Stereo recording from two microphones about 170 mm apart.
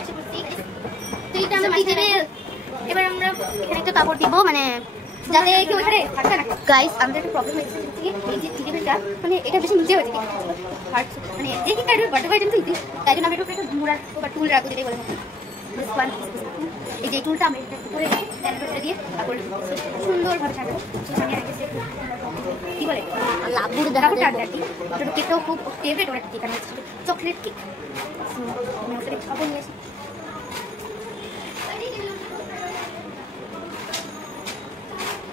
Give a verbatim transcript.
এবার আমরা এখানে একটা কাপড় দিব মানে যাতে কেউ এখানে থাকবে না। গাইস আমাদের একটা প্রবলেম হয়েছে যে এই যে টেবিলটা মানে এটা বেশি নিচে হয়েছে মানে এই কি কারণে বাটার বাইটেন তুই তাই জন্য আমি একটু একটা মোড়া বা টুল রাখবো যেটাই বলে দিস ওয়ান এই যে টুলটা আমি এটা করে করে দিয়ে তারপর সুন্দরভাবে সাজাবো সাজিয়ে রেখেছি কি বলে লাভুর দেখা যায় আর কি এটা কেকটাও খুব ফেভারিট ওর একটা কেক আছে চকলেট কেক আমি ওটা খাবো নিয়ে আসি।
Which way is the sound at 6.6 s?
25° right (ahead or behind).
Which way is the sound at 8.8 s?
15° right (ahead or behind).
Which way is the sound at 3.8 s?
15° right (ahead or behind).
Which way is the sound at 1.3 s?
Centre (ahead or behind).